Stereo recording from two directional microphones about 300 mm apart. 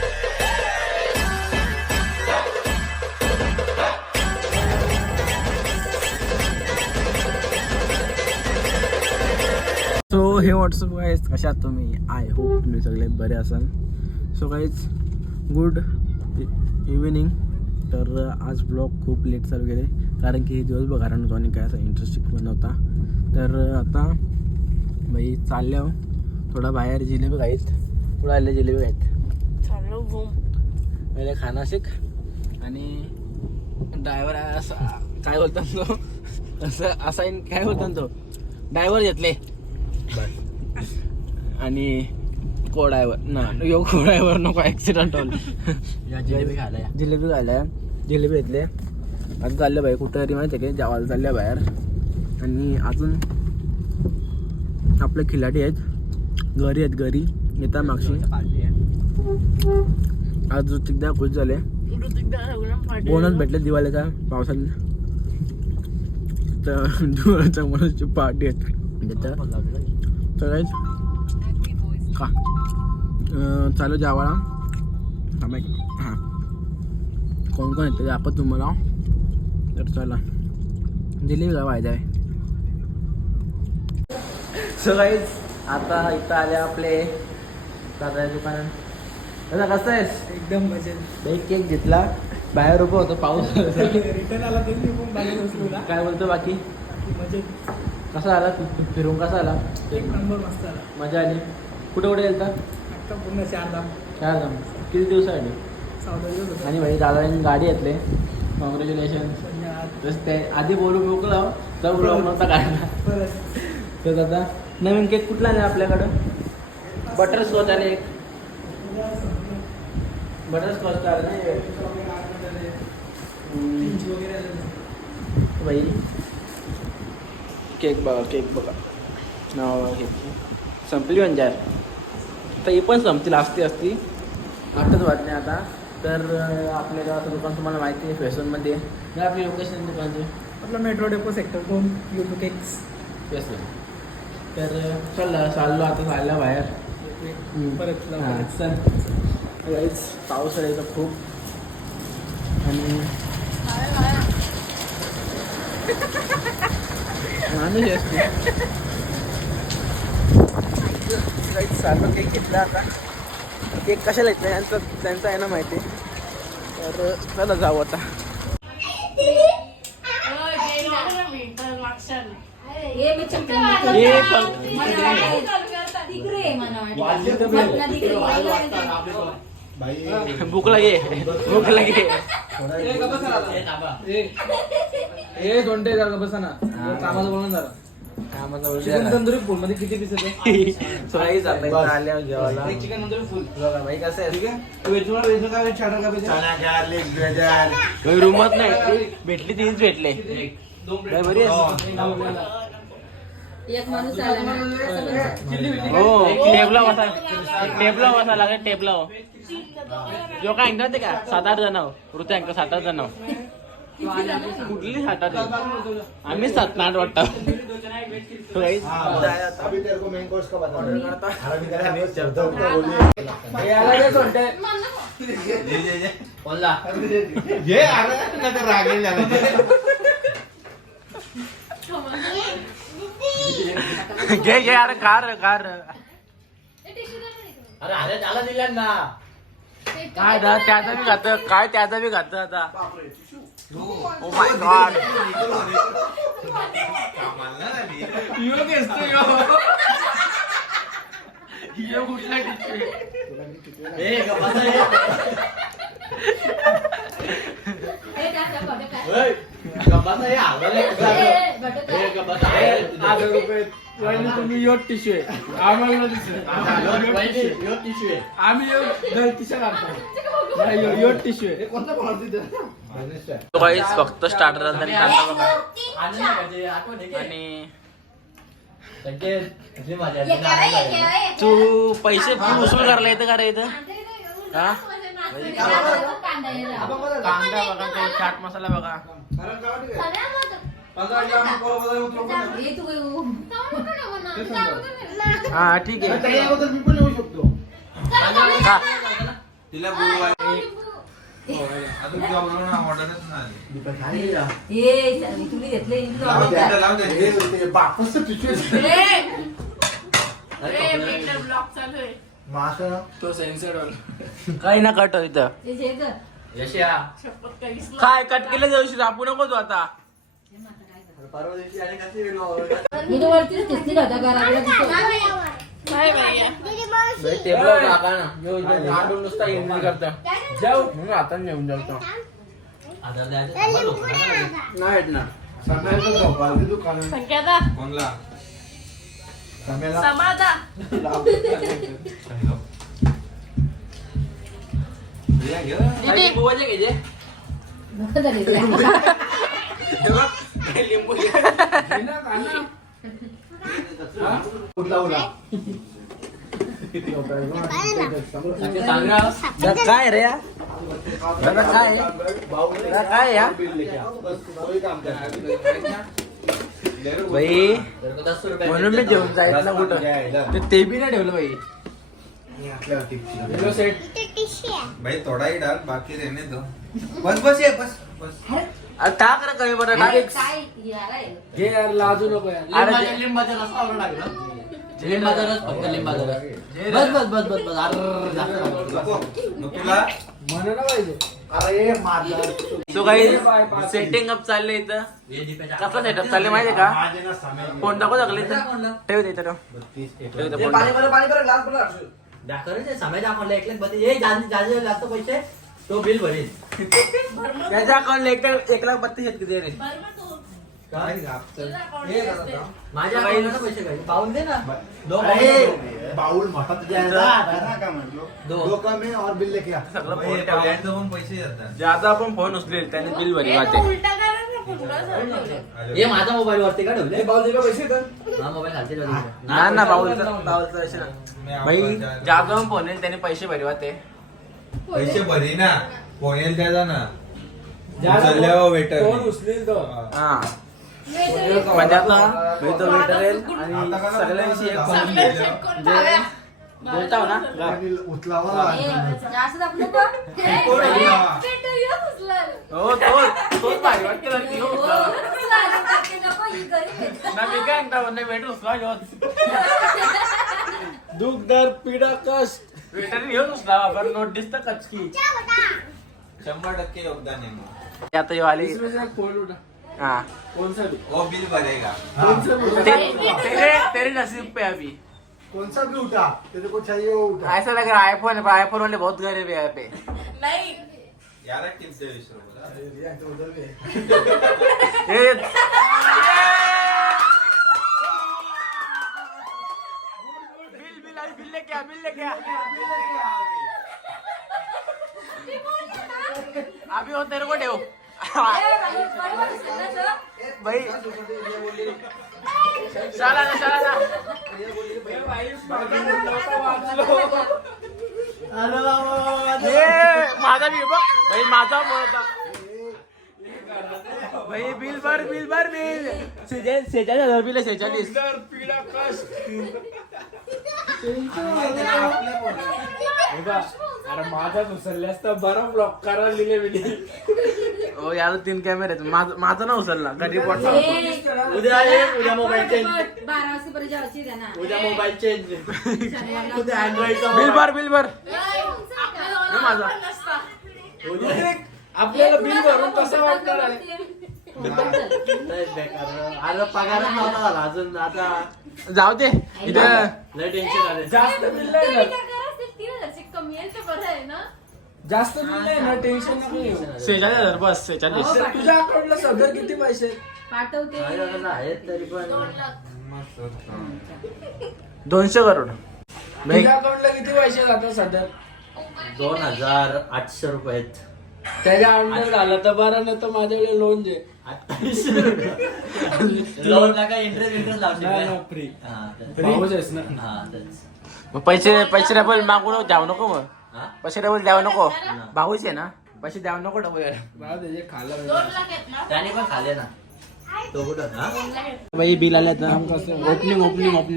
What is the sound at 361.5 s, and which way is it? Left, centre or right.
A man's voice, centre.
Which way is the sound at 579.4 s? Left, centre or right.
Left.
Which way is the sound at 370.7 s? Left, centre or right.
Centre.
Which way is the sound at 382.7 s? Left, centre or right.
Centre.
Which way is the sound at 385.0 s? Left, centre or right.
Centre.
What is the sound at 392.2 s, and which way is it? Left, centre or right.
Speech, centre.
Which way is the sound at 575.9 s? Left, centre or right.
Centre.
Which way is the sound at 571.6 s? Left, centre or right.
Left.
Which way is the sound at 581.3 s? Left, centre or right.
Centre.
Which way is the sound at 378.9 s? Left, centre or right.
Centre.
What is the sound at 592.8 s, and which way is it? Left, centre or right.
Speech, centre.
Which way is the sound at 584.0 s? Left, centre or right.
Centre.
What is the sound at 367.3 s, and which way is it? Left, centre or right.
A man's voice, centre.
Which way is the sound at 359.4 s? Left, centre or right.
Centre.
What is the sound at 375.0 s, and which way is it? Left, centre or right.
Speech, centre.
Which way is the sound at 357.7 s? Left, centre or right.
Centre.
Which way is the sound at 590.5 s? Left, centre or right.
Centre.